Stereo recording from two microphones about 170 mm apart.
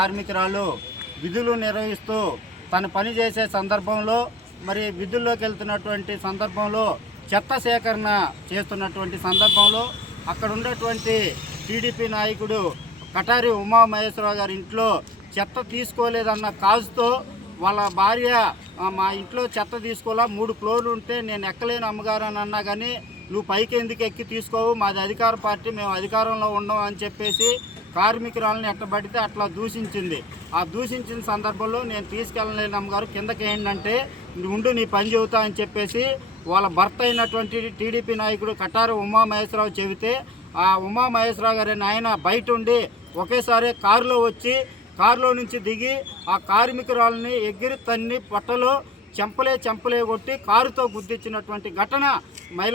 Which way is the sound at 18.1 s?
30° right (ahead or behind).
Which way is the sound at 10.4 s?
25° right (ahead or behind).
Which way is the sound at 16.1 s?
30° right (ahead or behind).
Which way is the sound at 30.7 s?
30° right (ahead or behind).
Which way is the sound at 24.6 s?
10° right (ahead or behind).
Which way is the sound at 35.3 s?
30° right (ahead or behind).